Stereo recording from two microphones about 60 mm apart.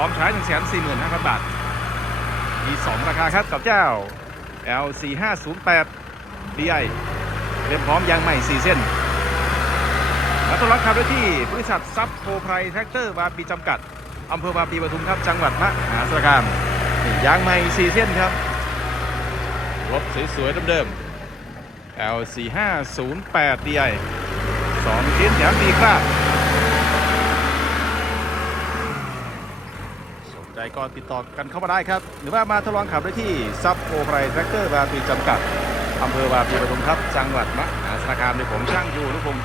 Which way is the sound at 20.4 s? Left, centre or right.
Centre.